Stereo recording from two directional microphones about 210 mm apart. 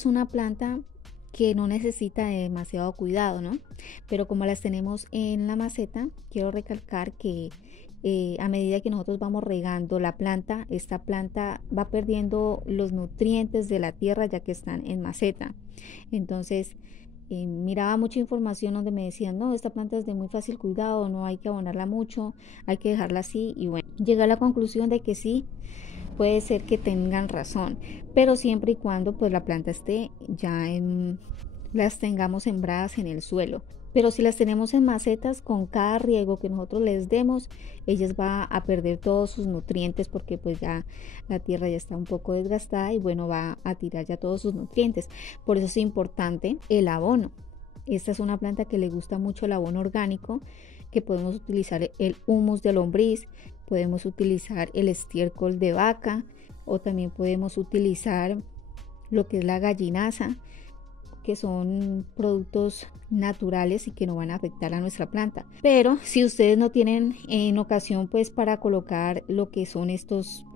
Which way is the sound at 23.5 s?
35° left (ahead or behind).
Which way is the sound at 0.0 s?
35° left (ahead or behind).